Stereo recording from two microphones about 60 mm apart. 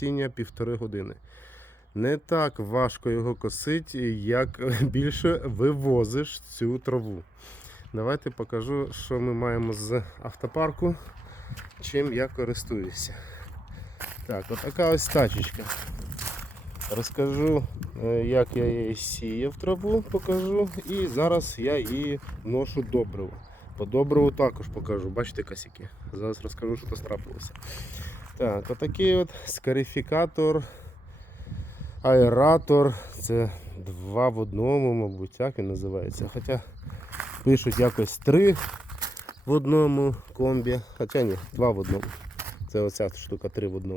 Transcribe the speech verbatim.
цвітіння півтори години. Не так важко його косити, як більше вивозиш цю траву. Давайте покажу, що ми маємо з автопарку, чим я користуюся. Так, от така ось тачечка. Розкажу, як я її сіяв траву, покажу, і зараз я її вношу добриво. По добриву також покажу, бачите косяки. Зараз розкажу, що тут трапилося. Так, отакий от скарифікатор, аератор, це два в одному, мабуть, як він називається. Хоча пишуть якось три в одному комбі, хоча ні, два в одному. Це оця штука три в одному.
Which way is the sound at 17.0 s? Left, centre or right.
Left.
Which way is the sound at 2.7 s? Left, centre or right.
Left.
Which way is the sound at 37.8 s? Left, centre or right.
Left.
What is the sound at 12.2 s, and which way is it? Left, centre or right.
Speech, left.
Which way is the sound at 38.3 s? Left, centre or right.
Left.